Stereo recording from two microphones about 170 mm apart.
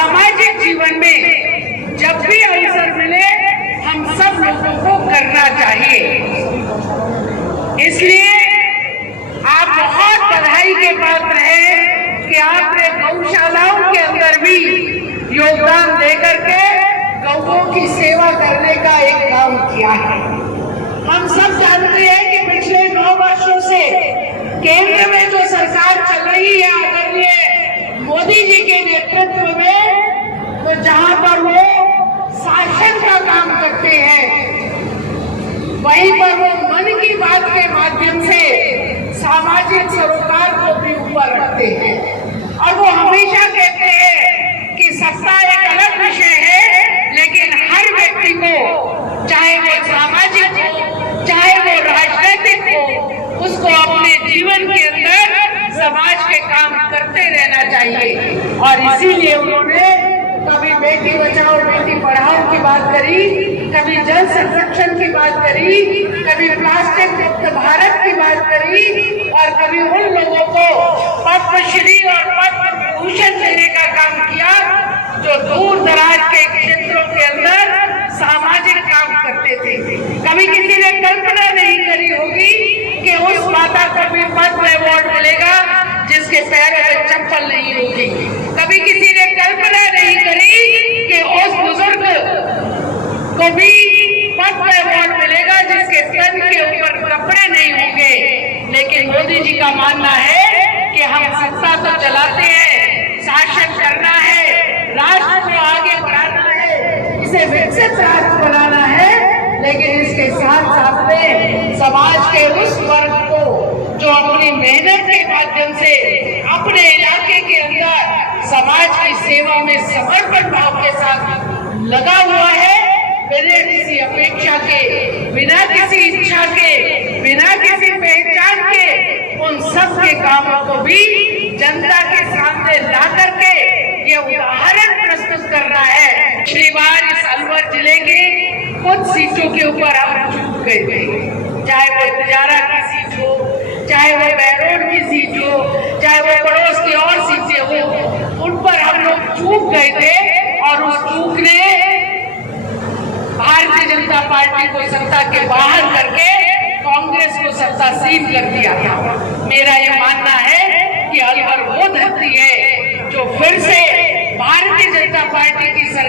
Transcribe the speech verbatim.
सामाजिक जीवन में जब भी अवसर मिले हम सब लोगों को करना चाहिए। इसलिए आप बहुत बधाई के पात्र हैं कि आपने गौशालाओं के अंदर भी योगदान देकर के गौओं की सेवा करने का एक काम किया है। हम सब जानते हैं कि पिछले नौ वर्षों से केंद्र में जो सरकार चल रही है आदरणीय मोदी जी के नेतृत्व में, तो जहां पर वो शासन का काम करते हैं वहीं पर वो मन की बात के माध्यम से सामाजिक सरोकार को भी ऊपर रखते हैं। और वो हमेशा कहते हैं कि सत्ता एक अलग विषय है, लेकिन हर व्यक्ति को, चाहे वो सामाजिक हो चाहे वो राजनीतिक हो, उसको अपने जीवन के अंदर समाज के काम करते रहना चाहिए। और इसीलिए उन्होंने कभी बेटी बचाओ बेटी पढ़ाओ की बात करी, कभी जल संरक्षण की बात करी, कभी प्लास्टिक मुक्त भारत की बात करी, और कभी उन लोगों को पद्मश्री और पद्म विभूषण देने का काम किया जो दूर दराज के क्षेत्रों के अंदर सामाजिक काम करते थे। कभी किसी ने कल्पना नहीं करी होगी कि उस माता को भी पद्म अवार्ड मिलेगा जिसके पैरों में चप्पल नहीं होगी। कभी किसी ने कल्पना नहीं करी कि उस बुजुर्ग को भी पद्म अवार्ड मिलेगा जिसके तन के ऊपर कपड़े नहीं होंगे। लेकिन मोदी जी का मानना है कि हम सत्ता तो चलाते हैं, शासन करना है, राष्ट्र को आगे बढ़ाना है, इसे विकसित राष्ट्र बनाना है, लेकिन इसके साथ साथ में समाज के उस वर्ग को जो अपनी मेहनत के माध्यम से अपने इलाके के अंदर समाज की सेवा में समर्पण भाव के साथ लगा हुआ है, बिना किसी अपेक्षा के, बिना किसी इच्छा के, बिना किसी पहचान के, उन सब के कामों को भी जनता के सामने ला करके ये उदाहरण प्रस्तुत कर रहा है। पिछली बार इस अलवर जिले के कुछ सीटों के ऊपर हम चूक गए थे, चाहे वो तिजारा की सीट हो, चाहे वो बैरोड की सीट हो, चाहे वो पड़ोस की और सीटें हो, उन पर हम लोग चूक गए थे। और उस चूक ने भारतीय जनता पार्टी को सत्ता के बाहर करके कांग्रेस को सत्तासीन कर दिया था। मेरा ये मानना है कि अलवर वो धरती है जो फिर से भारतीय जनता पार्टी की सरकार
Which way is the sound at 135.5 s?
45° right (ahead or behind).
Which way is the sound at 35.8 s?
40° right (ahead or behind).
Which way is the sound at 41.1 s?
35° right (ahead or behind).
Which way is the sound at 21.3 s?
40° right (ahead or behind).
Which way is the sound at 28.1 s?
35° right (ahead or behind).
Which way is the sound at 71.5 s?
45° right (ahead or behind).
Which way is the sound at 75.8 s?
40° right (ahead or behind).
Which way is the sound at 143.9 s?
45° right (ahead or behind).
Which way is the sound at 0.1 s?
50° right (ahead or behind).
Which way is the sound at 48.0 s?
55° right (ahead or behind).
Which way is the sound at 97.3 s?
50° right (ahead or behind).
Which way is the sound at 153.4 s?
45° right (ahead or behind).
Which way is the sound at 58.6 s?
30° right (ahead or behind).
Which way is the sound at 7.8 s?
55° right (ahead or behind).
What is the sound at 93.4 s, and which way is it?
A man's voice, 55° right (ahead or behind).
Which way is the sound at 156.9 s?
35° right (ahead or behind).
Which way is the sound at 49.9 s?
55° right (ahead or behind).